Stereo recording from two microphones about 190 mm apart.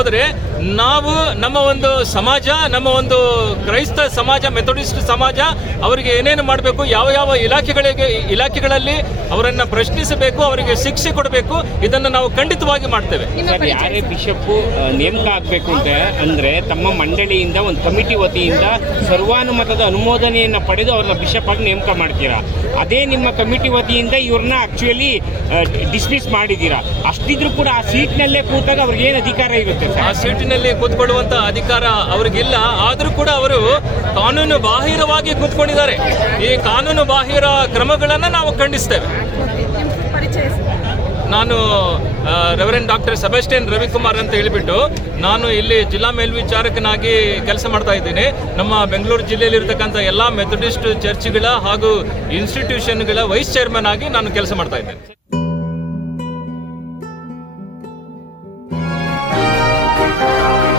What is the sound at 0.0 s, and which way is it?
A man's voice, centre (ahead or behind).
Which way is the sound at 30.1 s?
5° left (ahead or behind).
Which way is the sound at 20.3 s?
40° right (ahead or behind).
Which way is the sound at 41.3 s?
Centre (ahead or behind).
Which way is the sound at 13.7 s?
40° right (ahead or behind).